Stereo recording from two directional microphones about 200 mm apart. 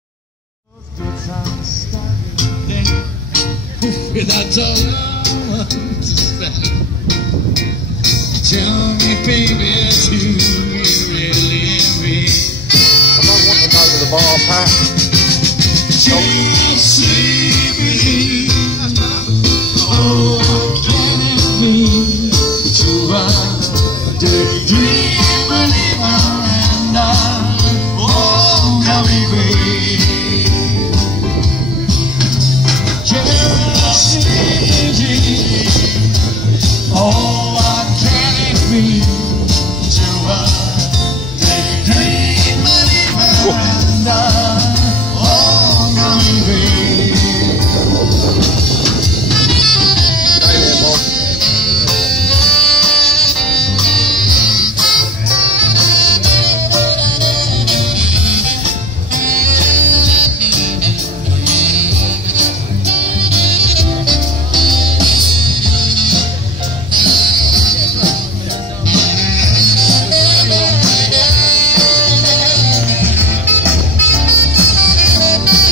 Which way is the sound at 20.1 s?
5° left (ahead or behind).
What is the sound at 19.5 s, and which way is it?
Music, 20° left (ahead or behind).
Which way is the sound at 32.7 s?
5° right (ahead or behind).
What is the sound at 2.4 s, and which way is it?
Music, 40° left (ahead or behind).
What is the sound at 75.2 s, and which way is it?
Music, 10° right (ahead or behind).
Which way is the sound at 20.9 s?
20° left (ahead or behind).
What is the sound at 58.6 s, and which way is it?
Music, 40° right (ahead or behind).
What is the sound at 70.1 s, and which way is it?
Music, 20° right (ahead or behind).